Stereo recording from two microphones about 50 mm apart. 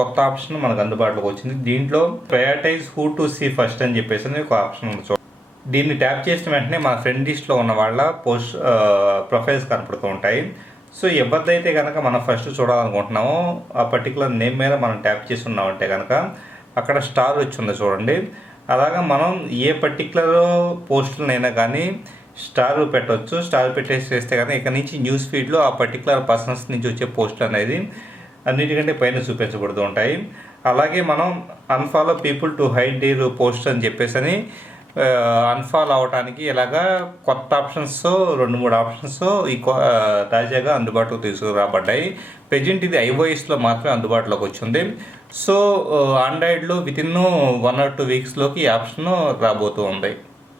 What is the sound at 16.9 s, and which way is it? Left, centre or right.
A man's voice, right.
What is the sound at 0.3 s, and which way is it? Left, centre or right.
Speech, right.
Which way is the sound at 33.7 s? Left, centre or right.
Right.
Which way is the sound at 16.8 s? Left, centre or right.
Right.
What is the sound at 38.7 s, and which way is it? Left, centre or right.
Speech, right.